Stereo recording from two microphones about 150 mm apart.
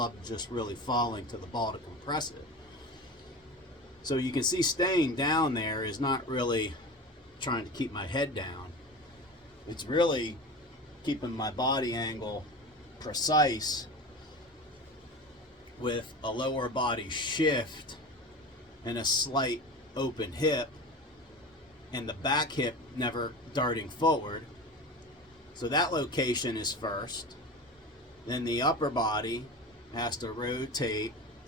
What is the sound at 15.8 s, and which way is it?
Speech, 30° left (ahead or behind).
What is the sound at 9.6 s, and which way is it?
Speech, 30° left (ahead or behind).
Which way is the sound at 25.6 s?
30° left (ahead or behind).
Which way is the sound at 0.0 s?
30° left (ahead or behind).